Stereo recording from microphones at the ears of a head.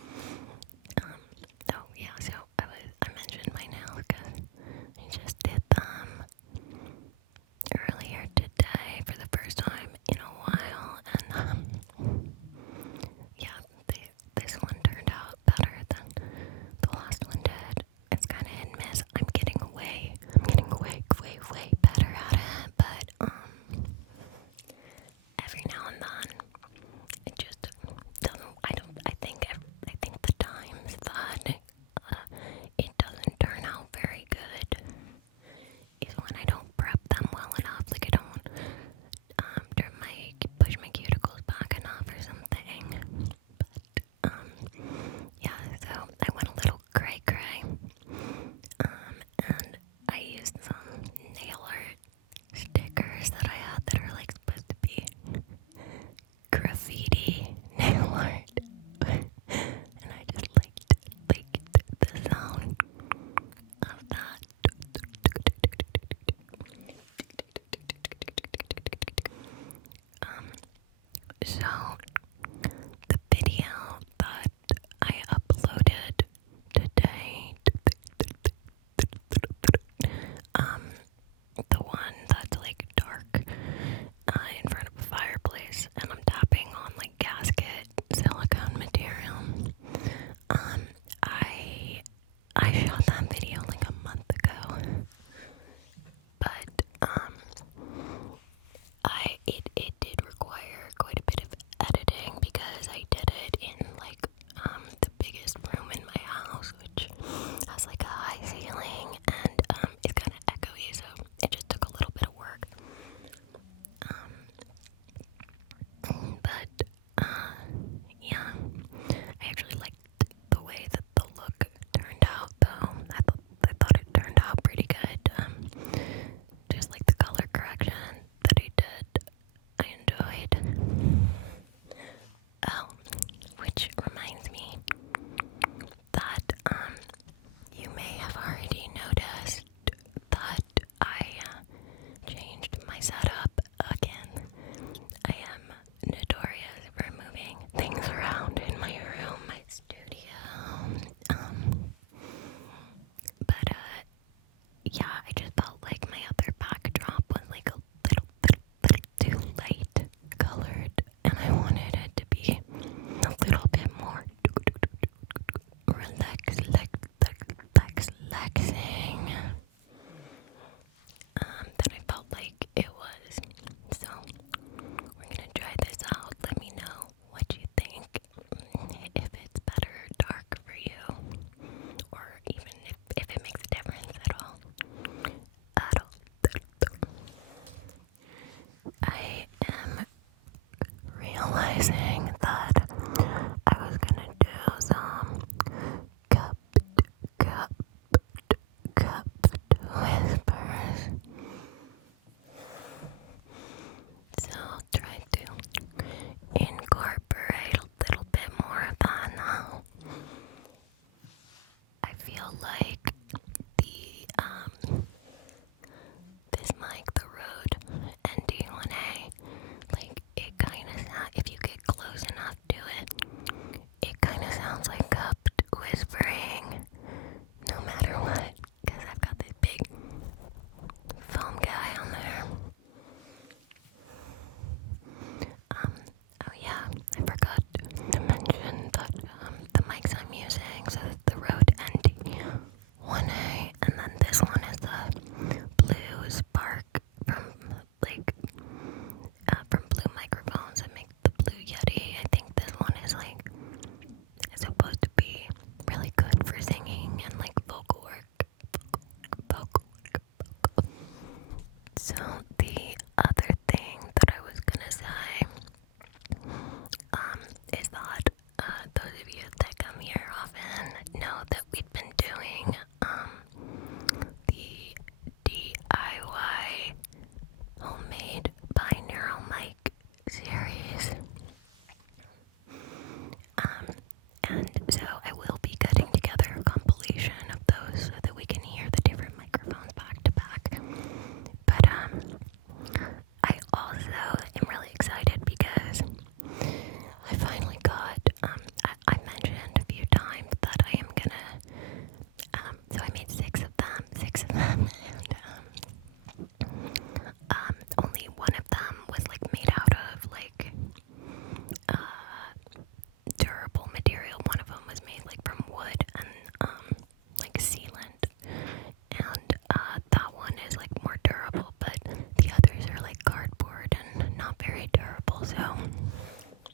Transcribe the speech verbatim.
Um, oh yeah, so I was I mentioned my nails because I just did them earlier today for the first time in a while, and um, yeah, they, this one turned out better than the last one did. It's kind of hit and miss. I'm getting away, I'm getting way, way, way better at it, but um, every now and then, it just doesn't. I don't. I think. I think the times that uh, it doesn't turn out very good is when I don't prep them well enough. Like I don't um, turn my push my cuticles back enough or something. But um, yeah. So I went a little cray cray. Um, and I used some nail art stickers that I had that are like supposed to be graffiti nail art. And I just liked, liked the sound of that. Um, so the video that I uploaded today, um, the one that's like dark, uh, in front of a fireplace, and I'm tapping on like gasket silicone material. Um, I I shot that video like a month ago, but um, I it it did require quite a bit of editing because I did it in like um the biggest room in my house, which has like a high ceiling and um it's kind of echoey, so it just took a little bit of work. Um, but uh, yeah, I actually liked the way that the look turned out, though. I thought I thought it turned out pretty good. Um, just like the color correction that I did, I enjoyed. Oh, which reminds me that um, you may have already noticed that I uh, changed my setup again. I am notorious for moving things around in my room, my studio. Um, but uh, yeah, I just felt like my other backdrop was like a little, little, little too light colored, and I wanted it to be a little bit more relax, relax, relax, relaxing. um, that I felt like it was. So we're gonna try this out. Let me know what you think, if it's better dark for you, or even if, if it makes a difference at all. At all. I am realizing that I was gonna do some cup, cup, cup whispers. So I'll try to incorporate a little bit more of that now. I feel like the um this mic, the Rode N D one A, like it kind of sounds, if you get close enough to it, it kind of sounds like cupped whispering, no matter what, because I've got this big foam guy on there. Um, oh yeah, I forgot to mention that um, the mics I'm using, so the Rode N D one A, and then this one is the Blue Spark from like uh, from Blue Microphones that make the Blue Yeti. I think this one is like supposed to be really good for singing and like vocal work, vocal work, vocal. So the other thing that I was gonna say um is that uh, those of you that come here often know that we've been doing um the D I Y homemade binaural mic series. Um, and so I will be cutting together a compilation of those so that we can hear the different microphones back to back. But um, I also am really excited because I finally got, um, I, I mentioned a few times that I am gonna, um, so I made six of them, six of them, and um, um, only one of them was like made out of like uh, durable material. One of them was made like from wood and um, like sealant, and uh, that one is like more durable, but the others are like cardboard and not very durable. So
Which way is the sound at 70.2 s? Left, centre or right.
Right.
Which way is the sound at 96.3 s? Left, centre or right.
Left.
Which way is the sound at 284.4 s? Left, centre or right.
Right.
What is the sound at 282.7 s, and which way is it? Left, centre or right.
Gasp, right.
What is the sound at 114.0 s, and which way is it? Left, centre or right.
Whispering, right.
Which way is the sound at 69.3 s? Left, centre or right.
Right.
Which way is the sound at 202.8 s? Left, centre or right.
Left.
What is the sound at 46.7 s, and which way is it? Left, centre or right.
Whispering, right.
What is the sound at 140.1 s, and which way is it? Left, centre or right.
Whispering, left.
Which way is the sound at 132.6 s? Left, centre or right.
Left.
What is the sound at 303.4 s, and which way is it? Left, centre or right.
Whispering, right.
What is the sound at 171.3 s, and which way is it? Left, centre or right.
Whispering, left.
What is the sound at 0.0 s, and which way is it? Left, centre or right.
Whispering, right.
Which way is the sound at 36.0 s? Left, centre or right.
Right.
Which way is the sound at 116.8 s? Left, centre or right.
Right.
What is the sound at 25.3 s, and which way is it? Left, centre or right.
Whispering, left.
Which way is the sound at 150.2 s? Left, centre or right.
Right.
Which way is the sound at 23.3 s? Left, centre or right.
Right.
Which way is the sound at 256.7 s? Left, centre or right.
Right.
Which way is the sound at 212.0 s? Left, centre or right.
Right.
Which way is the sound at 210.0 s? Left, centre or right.
Left.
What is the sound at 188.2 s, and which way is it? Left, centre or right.
Whispering, right.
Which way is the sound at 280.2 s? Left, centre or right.
Left.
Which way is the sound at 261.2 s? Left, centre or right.
Left.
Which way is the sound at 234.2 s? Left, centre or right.
Right.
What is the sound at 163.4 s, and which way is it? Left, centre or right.
Whispering, right.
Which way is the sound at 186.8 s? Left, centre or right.
Left.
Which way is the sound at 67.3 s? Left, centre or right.
Left.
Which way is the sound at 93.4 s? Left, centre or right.
Right.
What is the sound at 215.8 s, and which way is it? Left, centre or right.
Whispering, left.